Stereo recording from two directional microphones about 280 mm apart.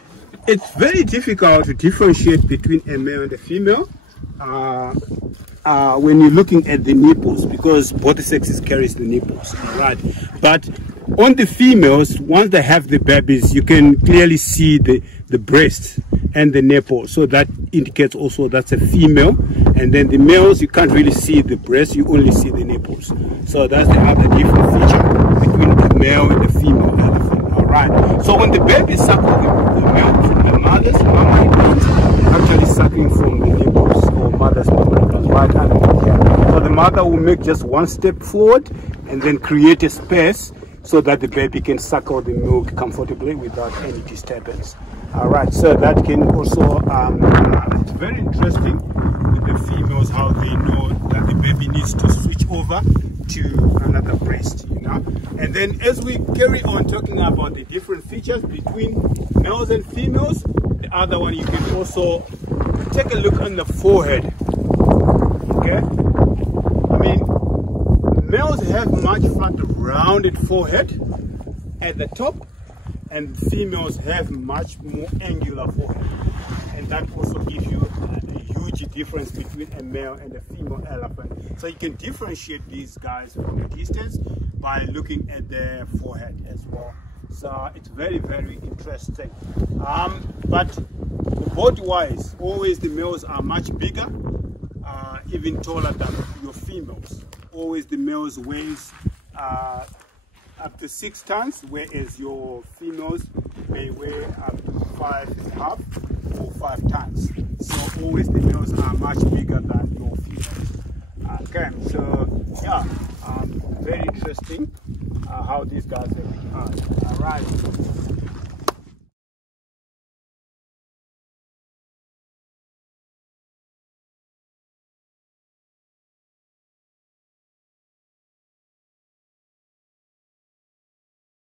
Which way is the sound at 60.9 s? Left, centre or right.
Right.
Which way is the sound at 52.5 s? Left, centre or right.
Centre.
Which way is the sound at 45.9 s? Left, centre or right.
Centre.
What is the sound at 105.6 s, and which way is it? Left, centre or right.
Speech, centre.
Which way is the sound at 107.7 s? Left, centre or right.
Centre.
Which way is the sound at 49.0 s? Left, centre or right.
Right.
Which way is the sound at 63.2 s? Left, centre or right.
Centre.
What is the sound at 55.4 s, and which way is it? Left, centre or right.
Speech, centre.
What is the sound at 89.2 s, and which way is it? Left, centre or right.
Speech, centre.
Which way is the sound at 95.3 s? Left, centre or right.
Centre.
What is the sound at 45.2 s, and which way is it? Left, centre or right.
Speech, centre.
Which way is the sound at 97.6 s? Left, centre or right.
Centre.